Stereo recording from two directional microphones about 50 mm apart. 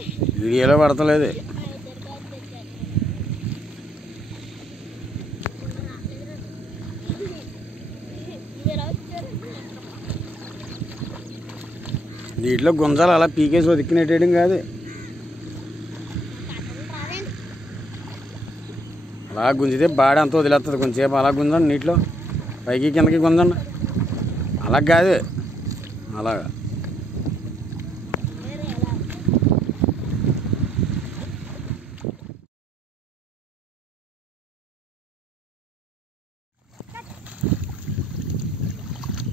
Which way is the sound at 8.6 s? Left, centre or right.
Centre.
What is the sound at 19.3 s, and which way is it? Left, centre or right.
Speech, centre.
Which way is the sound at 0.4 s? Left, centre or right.
Centre.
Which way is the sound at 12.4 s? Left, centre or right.
Centre.